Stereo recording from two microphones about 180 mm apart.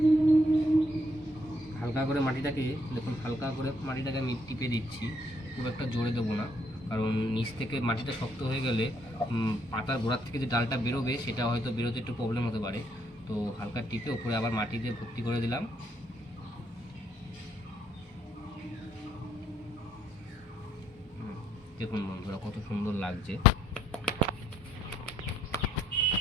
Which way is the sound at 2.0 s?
15° left (ahead or behind).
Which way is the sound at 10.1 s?
20° left (ahead or behind).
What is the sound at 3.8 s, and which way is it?
A man's voice, 20° left (ahead or behind).